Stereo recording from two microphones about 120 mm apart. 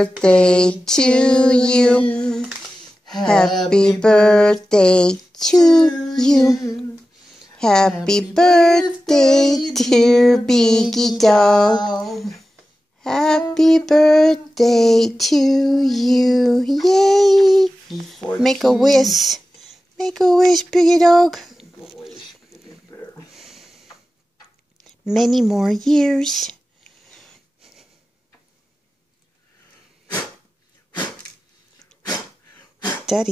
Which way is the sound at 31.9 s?
10° left (ahead or behind).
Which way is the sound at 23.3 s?
Centre (ahead or behind).